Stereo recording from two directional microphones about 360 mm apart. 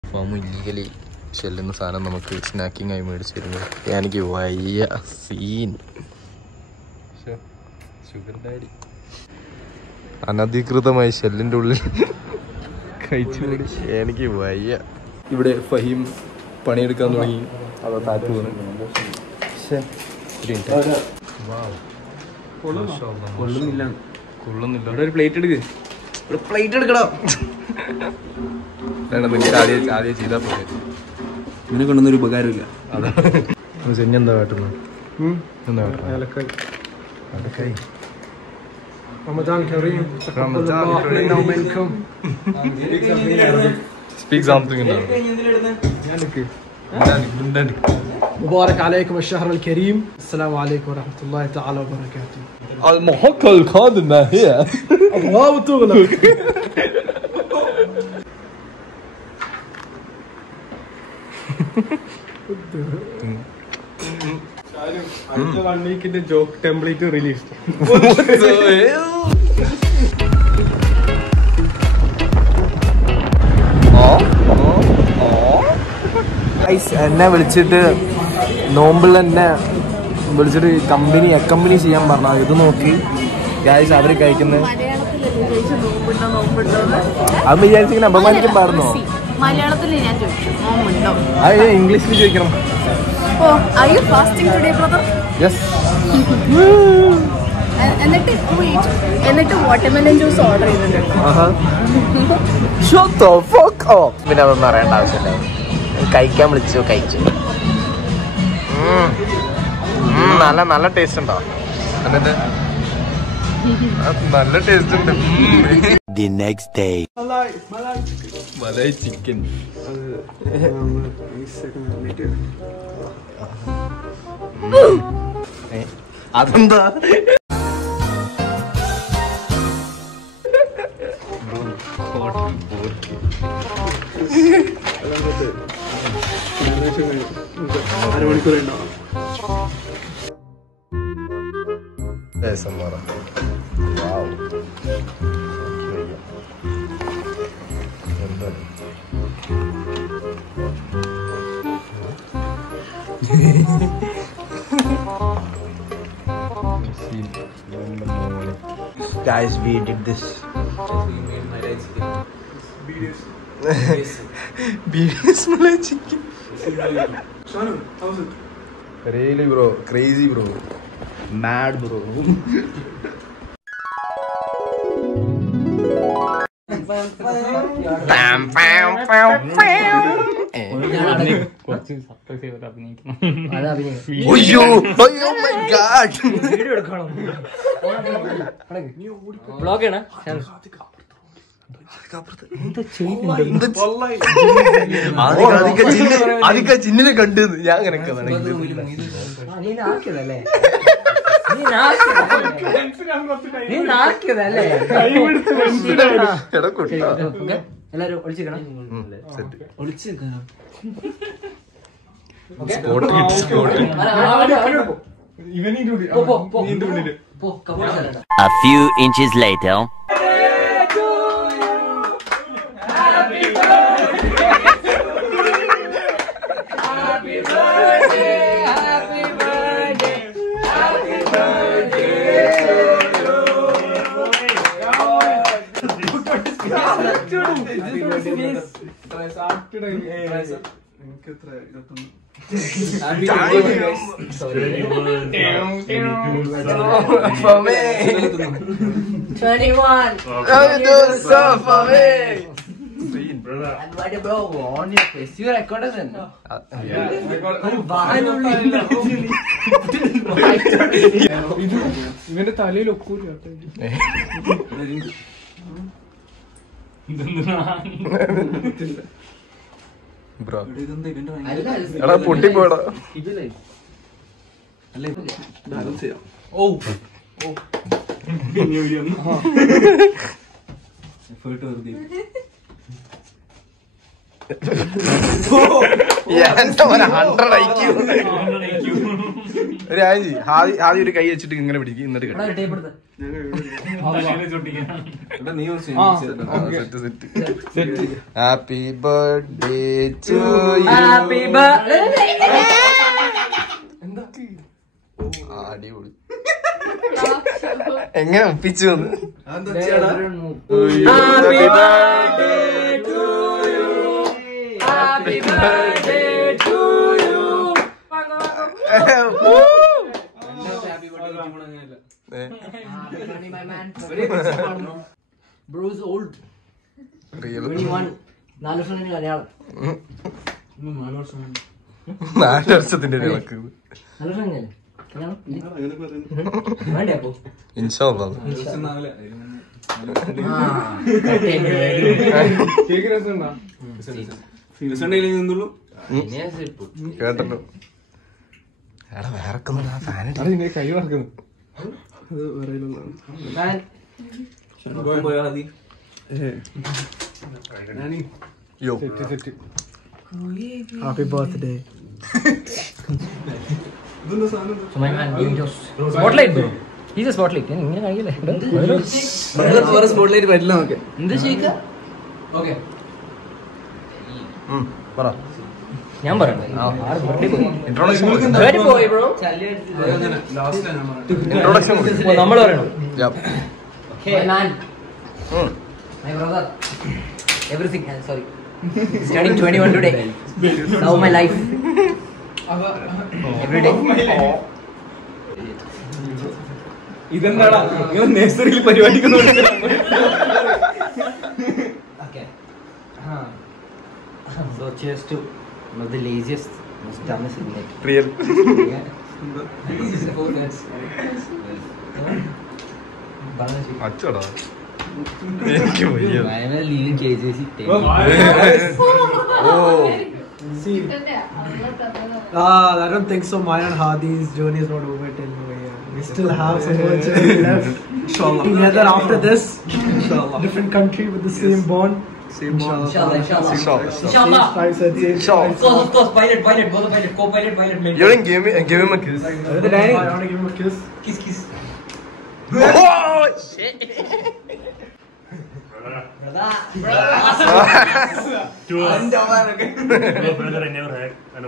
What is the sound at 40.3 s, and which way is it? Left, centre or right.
A man's voice, centre.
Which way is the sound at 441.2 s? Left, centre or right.
Centre.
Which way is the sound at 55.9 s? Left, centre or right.
Right.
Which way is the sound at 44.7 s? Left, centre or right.
Centre.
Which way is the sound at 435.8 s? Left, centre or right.
Centre.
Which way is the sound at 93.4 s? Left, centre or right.
Centre.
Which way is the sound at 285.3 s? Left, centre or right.
Centre.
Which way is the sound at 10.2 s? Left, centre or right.
Centre.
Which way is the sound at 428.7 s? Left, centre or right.
Centre.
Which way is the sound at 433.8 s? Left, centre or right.
Centre.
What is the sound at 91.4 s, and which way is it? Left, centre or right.
Speech, centre.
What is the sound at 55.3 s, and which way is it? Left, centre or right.
Speech, centre.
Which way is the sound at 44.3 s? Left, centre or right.
Centre.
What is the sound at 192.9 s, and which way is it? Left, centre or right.
A man's voice, right.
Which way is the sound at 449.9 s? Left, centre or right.
Centre.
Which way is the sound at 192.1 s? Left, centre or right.
Centre.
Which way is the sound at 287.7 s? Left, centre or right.
Right.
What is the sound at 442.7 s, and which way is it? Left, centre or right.
A man's voice, centre.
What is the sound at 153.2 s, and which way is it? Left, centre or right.
Music, centre.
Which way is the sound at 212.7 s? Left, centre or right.
Centre.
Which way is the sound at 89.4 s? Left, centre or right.
Centre.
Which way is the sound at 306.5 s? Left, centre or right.
Centre.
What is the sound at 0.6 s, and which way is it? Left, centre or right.
Speech, centre.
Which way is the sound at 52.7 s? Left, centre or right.
Right.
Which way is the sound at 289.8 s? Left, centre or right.
Centre.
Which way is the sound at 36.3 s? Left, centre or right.
Centre.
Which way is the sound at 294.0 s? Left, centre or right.
Right.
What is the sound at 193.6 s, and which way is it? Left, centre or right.
Speech, centre.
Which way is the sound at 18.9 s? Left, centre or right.
Centre.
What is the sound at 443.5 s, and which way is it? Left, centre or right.
A man's voice, centre.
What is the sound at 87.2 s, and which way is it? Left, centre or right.
Speech, centre.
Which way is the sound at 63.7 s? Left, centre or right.
Centre.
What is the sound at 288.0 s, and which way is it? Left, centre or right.
A man's voice, centre.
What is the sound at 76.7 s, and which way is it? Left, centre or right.
Speech, centre.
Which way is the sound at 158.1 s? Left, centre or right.
Centre.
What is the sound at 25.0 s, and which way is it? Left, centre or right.
A man's voice, centre.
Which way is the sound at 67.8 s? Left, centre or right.
Centre.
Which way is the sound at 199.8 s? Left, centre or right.
Centre.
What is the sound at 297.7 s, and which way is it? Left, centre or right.
Speech, centre.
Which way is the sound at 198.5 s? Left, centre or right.
Right.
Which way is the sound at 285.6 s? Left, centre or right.
Centre.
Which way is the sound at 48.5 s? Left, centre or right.
Centre.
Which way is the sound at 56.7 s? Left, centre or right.
Centre.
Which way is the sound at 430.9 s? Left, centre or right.
Centre.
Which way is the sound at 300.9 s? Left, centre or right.
Right.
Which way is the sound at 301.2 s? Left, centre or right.
Centre.